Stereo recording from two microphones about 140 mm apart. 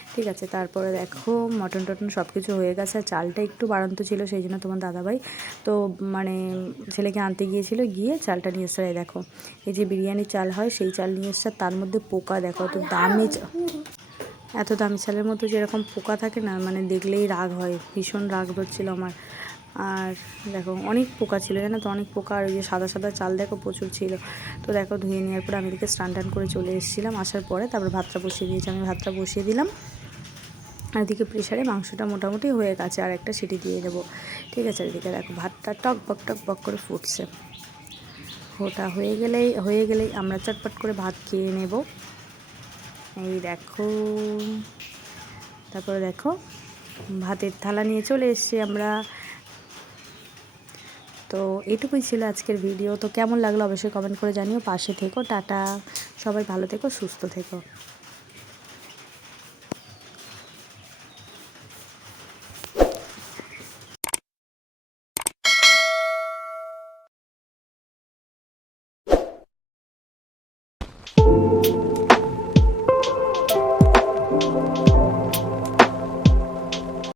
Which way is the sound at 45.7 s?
15° right (ahead or behind).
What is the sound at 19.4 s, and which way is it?
Speech, 15° right (ahead or behind).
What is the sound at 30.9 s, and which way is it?
Speech, 20° right (ahead or behind).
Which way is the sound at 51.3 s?
20° right (ahead or behind).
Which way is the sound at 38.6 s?
20° right (ahead or behind).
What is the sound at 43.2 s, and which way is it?
Speech, 15° right (ahead or behind).